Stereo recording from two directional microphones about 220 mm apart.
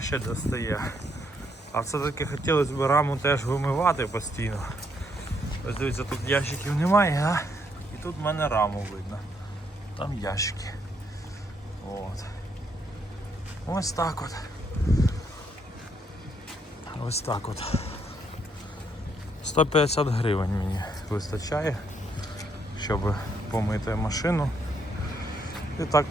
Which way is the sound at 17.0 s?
25° left (ahead or behind).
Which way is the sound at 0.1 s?
15° left (ahead or behind).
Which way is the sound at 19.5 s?
30° left (ahead or behind).